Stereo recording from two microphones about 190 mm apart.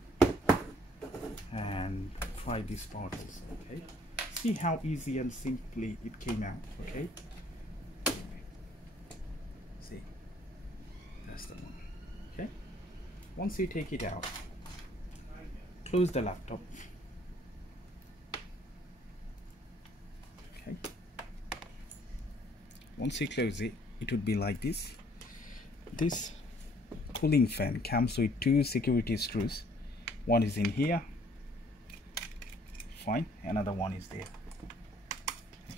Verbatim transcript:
and try this part also. Okay, see how easy and simply it came out. Okay, see, that's the one. Okay, once you take it out, close the laptop. Okay, once you close it, it would be like this. This cooling fan comes with two security screws. One is in here, fine, another one is there.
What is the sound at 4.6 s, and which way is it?
Speech, 40° left (ahead or behind).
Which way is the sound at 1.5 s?
30° left (ahead or behind).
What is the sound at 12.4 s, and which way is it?
Speech, 45° left (ahead or behind).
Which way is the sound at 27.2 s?
55° left (ahead or behind).